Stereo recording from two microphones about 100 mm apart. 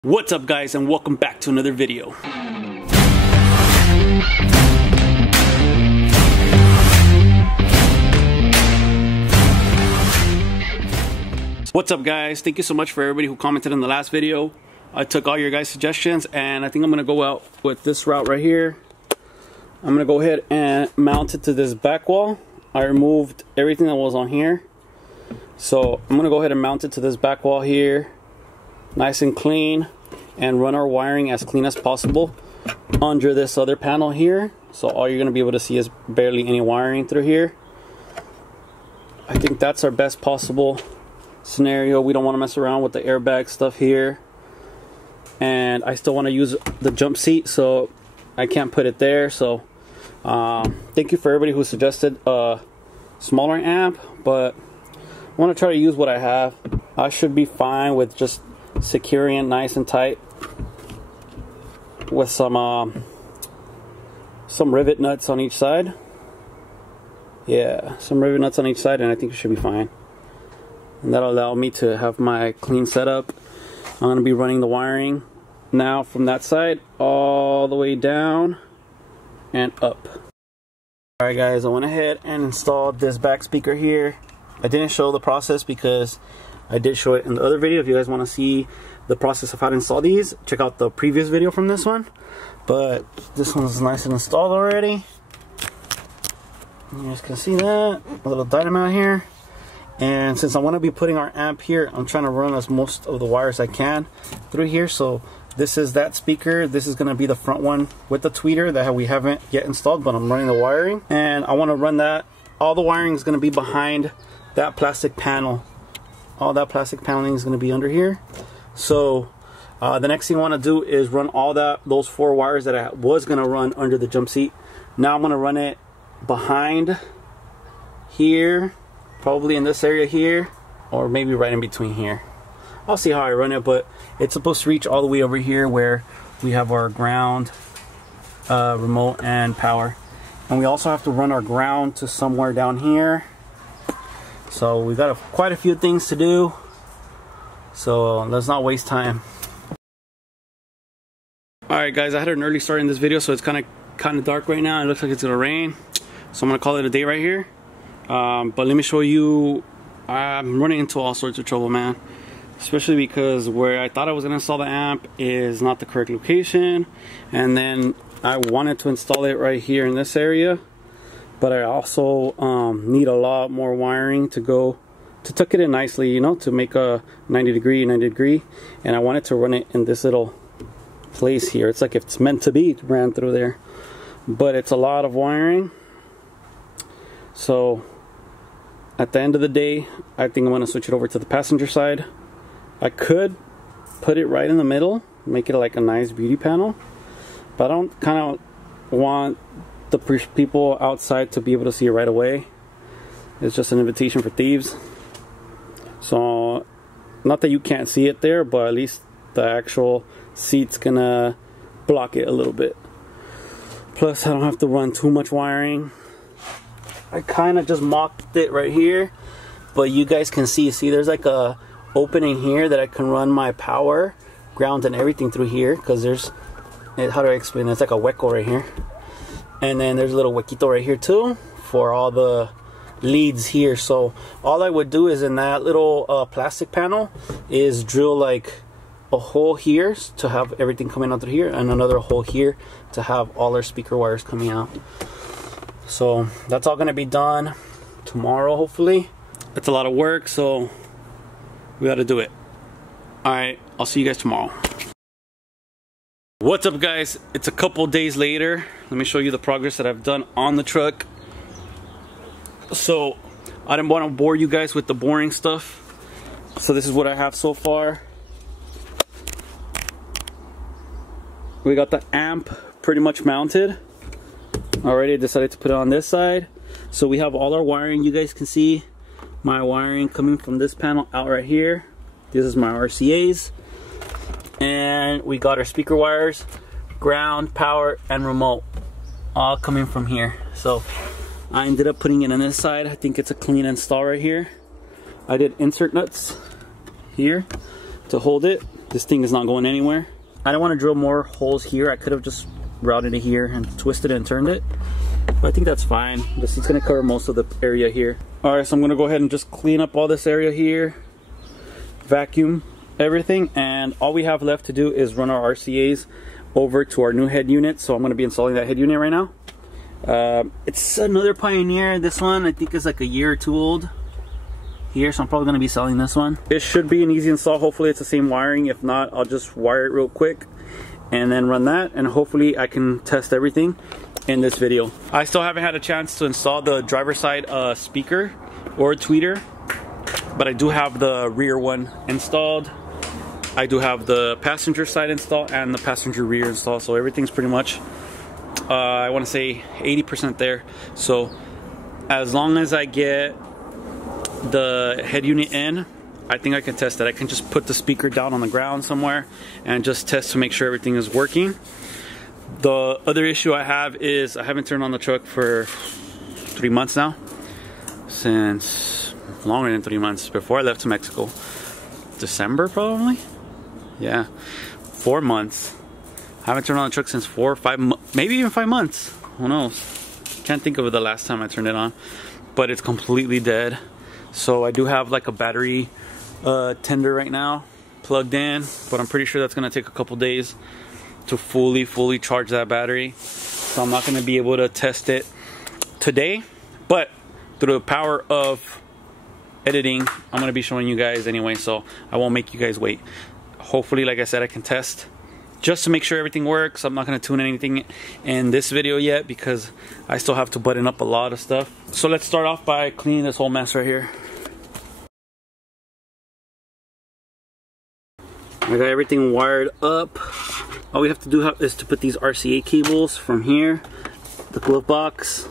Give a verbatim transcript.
What's up guys, and welcome back to another video. What's up guys, thank you so much for everybody who commented on the last video. I took all your guys' suggestions and I think I'm gonna go out with this route right here. I'm gonna go ahead and mount it to this back wall. I removed everything that was on here, so I'm gonna go ahead and mount it to this back wall here, nice and clean, and run our wiring as clean as possible under this other panel here. So all you're gonna be able to see is barely any wiring through here. I think that's our best possible scenario. We don't want to mess around with the airbag stuff here, and I still want to use the jump seat, so I can't put it there. So um, thank you for everybody who suggested a smaller amp, but I want to try to use what I have. I should be fine with just securing it nice and tight with some um, some rivet nuts on each side. Yeah, some rivet nuts on each side, and I think it should be fine. And that'll allow me to have my clean setup. I'm going to be running the wiring now from that side all the way down and up. Alright guys, I went ahead and installed this back speaker here. I didn't show the process because I did show it in the other video. If you guys want to see the process of how to install these, check out the previous video from this one. But this one's nice and installed already. You guys can see that. A little dynamo here. And since I want to be putting our amp here, I'm trying to run as most of the wires I can through here. So this is that speaker. This is going to be the front one with the tweeter that we haven't yet installed, but I'm running the wiring. And I want to run that. All the wiring is going to be behind that plastic panel. All that plastic paneling is going to be under here. So uh, the next thing I want to do is run all that those four wires that I was going to run under the jump seat. Now I'm going to run it behind here, probably in this area here, or maybe right in between here. I'll see how I run it, but it's supposed to reach all the way over here where we have our ground, uh, remote, and power. And we also have to run our ground to somewhere down here. So we've got a, quite a few things to do, so uh, let's not waste time. Alright guys, I had an early start in this video, so it's kind of kind of dark right now. It looks like it's gonna rain, so I'm gonna call it a day right here. Um, but let me show you, I'm running into all sorts of trouble, man. Especially because where I thought I was gonna install the amp is not the correct location, and then I wanted to install it right here in this area. But I also um, need a lot more wiring to go to tuck it in nicely, you know, to make a ninety degree, ninety degree. And I wanted to run it in this little place here. It's like if it's meant to be, it ran through there. But it's a lot of wiring. So at the end of the day, I think I'm going to switch it over to the passenger side. I could put it right in the middle, make it like a nice beauty panel. But I don't kind of want the people outside to be able to see it right away. It's just an invitation for thieves. So not that you can't see it there, but at least the actual seat's gonna block it a little bit. Plus, I don't have to run too much wiring. I kind of just mocked it right here, but you guys can see, see there's like a opening here that I can run my power, ground, and everything through here, because there's, how do I explain it? It's like a hueco right here. And then there's a little huequito right here too for all the leads here. So all I would do is in that little uh, plastic panel is drill like a hole here to have everything coming out through here, and another hole here to have all our speaker wires coming out. So that's all gonna be done tomorrow, hopefully. It's a lot of work, so we gotta do it. All right, I'll see you guys tomorrow. What's up, guys? It's a couple days later. Let me show you the progress that I've done on the truck. So I didn't want to bore you guys with the boring stuff, so this is what I have so far. We got the amp pretty much mounted already. I decided to put it on this side, so we have all our wiring. You guys can see my wiring coming from this panel out right here. This is my R C As, and we got our speaker wires, ground, power, and remote all coming from here. So I ended up putting it on this side. I think it's a clean install right here. I did insert nuts here to hold it. This thing is not going anywhere. I don't want to drill more holes here. I could have just routed it here and twisted it and turned it, but I think that's fine. This is going to cover most of the area here. Alright, so I'm going to go ahead and just clean up all this area here, vacuum everything, and all we have left to do is run our R C As over to our new head unit. So I'm going to be installing that head unit right now. Uh, it's another Pioneer. This one I think is like a year or two old here, so I'm probably going to be selling this one. It should be an easy install. Hopefully it's the same wiring. If not, I'll just wire it real quick and then run that, and hopefully I can test everything in this video. I still haven't had a chance to install the driver's side uh, speaker or tweeter, but I do have the rear one installed. I do have the passenger side installed and the passenger rear installed, so everything's pretty much uh, I want to say eighty percent there. So as long as I get the head unit in, I think I can test it. I can just put the speaker down on the ground somewhere and just test to make sure everything is working. The other issue I have is I haven't turned on the truck for three months now, since longer than three months before I left to Mexico. December probably, yeah, four months. I haven't turned on the truck since four or five, maybe even five months. Who knows? Can't think of the last time I turned it on, but it's completely dead. So I do have like a battery uh, tender right now plugged in, but I'm pretty sure that's gonna take a couple days to fully, fully charge that battery. So I'm not gonna be able to test it today, but through the power of editing, I'm gonna be showing you guys anyway, so I won't make you guys wait. Hopefully, like I said, I can test just to make sure everything works. I'm not gonna tune anything in this video yet because I still have to button up a lot of stuff. So let's start off by cleaning this whole mess right here. I got everything wired up. All we have to do is to put these R C A cables from here, the glove box,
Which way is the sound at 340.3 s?
5° left (ahead or behind).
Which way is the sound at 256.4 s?
Centre (ahead or behind).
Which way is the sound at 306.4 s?
45° left (ahead or behind).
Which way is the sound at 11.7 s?
Centre (ahead or behind).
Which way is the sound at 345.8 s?
15° left (ahead or behind).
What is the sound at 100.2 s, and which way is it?
Speech, 50° right (ahead or behind).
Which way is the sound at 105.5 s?
20° right (ahead or behind).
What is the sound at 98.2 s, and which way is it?
Speech, 25° right (ahead or behind).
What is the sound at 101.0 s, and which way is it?
Speech, 35° right (ahead or behind).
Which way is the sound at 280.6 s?
25° left (ahead or behind).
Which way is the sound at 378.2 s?
5° left (ahead or behind).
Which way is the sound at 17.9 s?
30° left (ahead or behind).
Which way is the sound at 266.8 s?
40° left (ahead or behind).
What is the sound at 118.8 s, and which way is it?
Speech, centre (ahead or behind).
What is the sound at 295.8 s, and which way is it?
Speech, 30° left (ahead or behind).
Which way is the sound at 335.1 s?
15° left (ahead or behind).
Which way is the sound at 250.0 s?
15° right (ahead or behind).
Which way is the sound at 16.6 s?
15° right (ahead or behind).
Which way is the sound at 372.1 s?
5° right (ahead or behind).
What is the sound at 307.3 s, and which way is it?
Speech, 35° left (ahead or behind).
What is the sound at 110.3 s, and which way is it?
Speech, 20° right (ahead or behind).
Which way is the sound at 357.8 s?
40° left (ahead or behind).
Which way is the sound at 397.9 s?
5° right (ahead or behind).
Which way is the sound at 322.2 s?
5° right (ahead or behind).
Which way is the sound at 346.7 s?
10° left (ahead or behind).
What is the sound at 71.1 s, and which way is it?
Speech, 15° left (ahead or behind).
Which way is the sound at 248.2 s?
15° left (ahead or behind).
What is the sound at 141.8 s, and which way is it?
Speech, 5° right (ahead or behind).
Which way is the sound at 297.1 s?
35° left (ahead or behind).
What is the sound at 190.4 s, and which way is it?
Speech, 5° left (ahead or behind).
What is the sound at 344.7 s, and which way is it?
Speech, 20° right (ahead or behind).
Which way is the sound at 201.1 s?
20° left (ahead or behind).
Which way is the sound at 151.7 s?
5° left (ahead or behind).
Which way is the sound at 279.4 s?
75° left (ahead or behind).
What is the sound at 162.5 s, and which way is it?
Speech, 15° right (ahead or behind).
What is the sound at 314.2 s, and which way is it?
Speech, 15° left (ahead or behind).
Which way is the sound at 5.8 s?
15° right (ahead or behind).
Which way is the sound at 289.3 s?
15° left (ahead or behind).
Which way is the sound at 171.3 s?
25° left (ahead or behind).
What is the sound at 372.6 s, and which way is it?
Speech, 15° right (ahead or behind).